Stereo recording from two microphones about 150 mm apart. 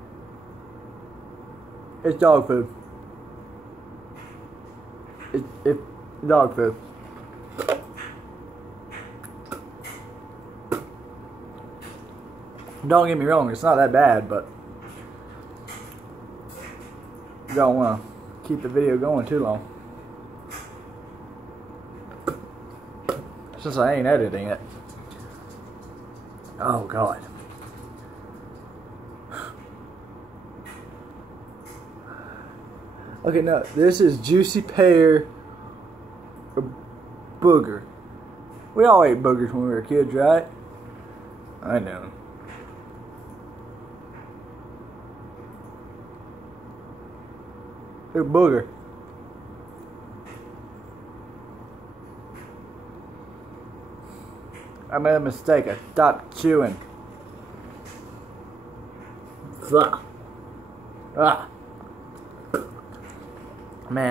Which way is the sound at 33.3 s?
35° right (ahead or behind).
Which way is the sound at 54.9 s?
5° right (ahead or behind).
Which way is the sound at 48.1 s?
5° right (ahead or behind).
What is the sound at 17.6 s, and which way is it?
Speech, 10° right (ahead or behind).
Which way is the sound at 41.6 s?
5° right (ahead or behind).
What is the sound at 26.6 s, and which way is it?
Speech, 15° right (ahead or behind).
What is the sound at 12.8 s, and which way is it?
Speech, centre (ahead or behind).